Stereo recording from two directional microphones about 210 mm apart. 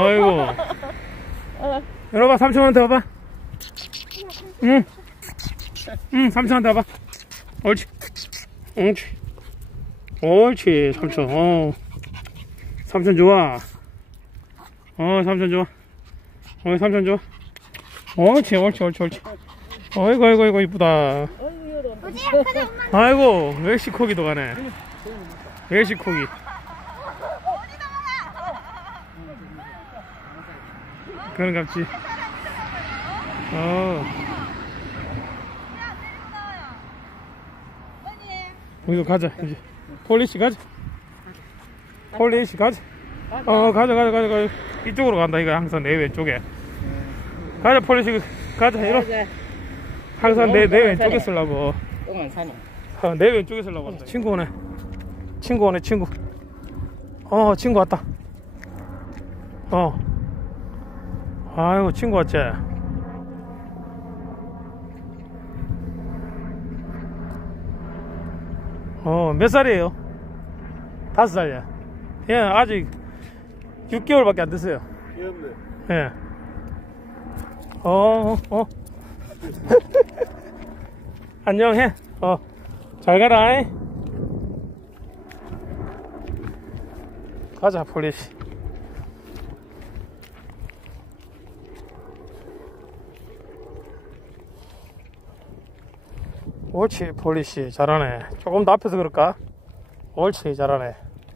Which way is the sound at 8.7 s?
5° left (ahead or behind).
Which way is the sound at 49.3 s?
60° left (ahead or behind).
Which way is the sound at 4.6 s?
10° left (ahead or behind).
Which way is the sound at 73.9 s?
Centre (ahead or behind).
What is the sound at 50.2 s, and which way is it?
Speech, 10° left (ahead or behind).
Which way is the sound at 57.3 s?
5° right (ahead or behind).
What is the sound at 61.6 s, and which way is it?
Speech, centre (ahead or behind).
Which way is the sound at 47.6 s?
10° left (ahead or behind).